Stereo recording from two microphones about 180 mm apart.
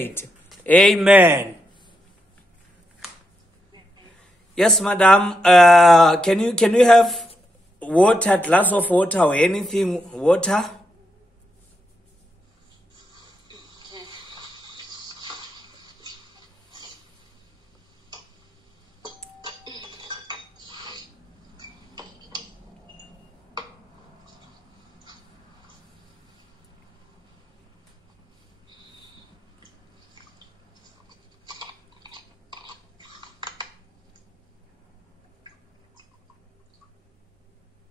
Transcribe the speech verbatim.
Amen. Yes, madam. Uh, can you can you have water, glass of water or anything? Water.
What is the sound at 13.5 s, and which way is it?
Music, 25° right (ahead or behind).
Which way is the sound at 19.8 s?
25° right (ahead or behind).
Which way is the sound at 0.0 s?
15° left (ahead or behind).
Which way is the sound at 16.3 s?
25° right (ahead or behind).